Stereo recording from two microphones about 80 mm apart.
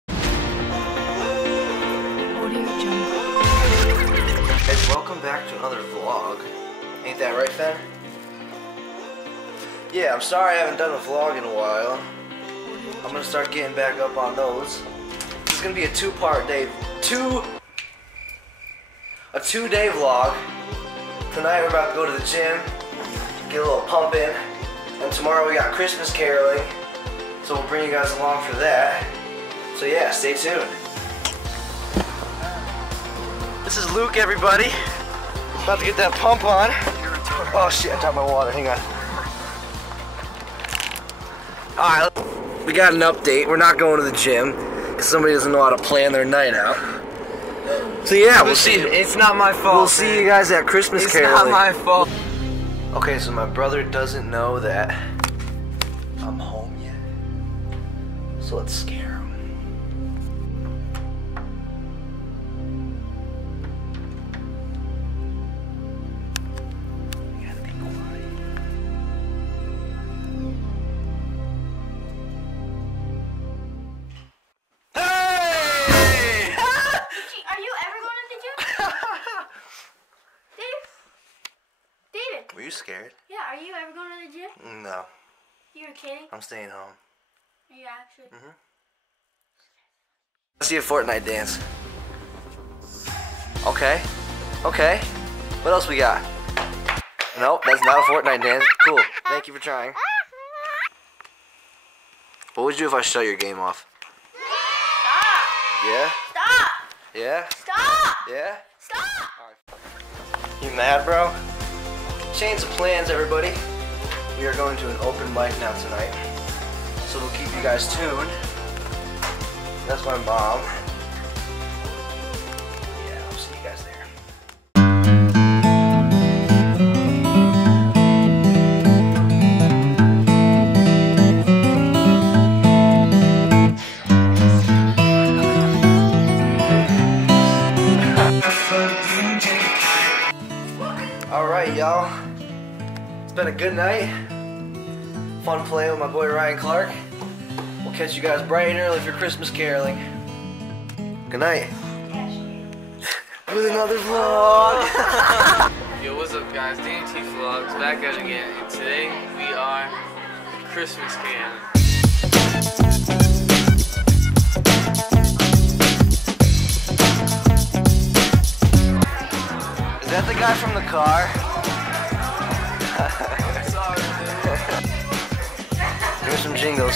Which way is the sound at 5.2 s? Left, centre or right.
Centre.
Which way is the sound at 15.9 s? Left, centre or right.
Centre.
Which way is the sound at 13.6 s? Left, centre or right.
Centre.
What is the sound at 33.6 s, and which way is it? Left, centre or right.
Speech, centre.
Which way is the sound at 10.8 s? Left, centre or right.
Centre.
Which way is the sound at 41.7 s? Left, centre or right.
Centre.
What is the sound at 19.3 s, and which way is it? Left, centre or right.
Speech, centre.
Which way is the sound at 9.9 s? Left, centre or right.
Centre.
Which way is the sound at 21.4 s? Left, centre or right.
Centre.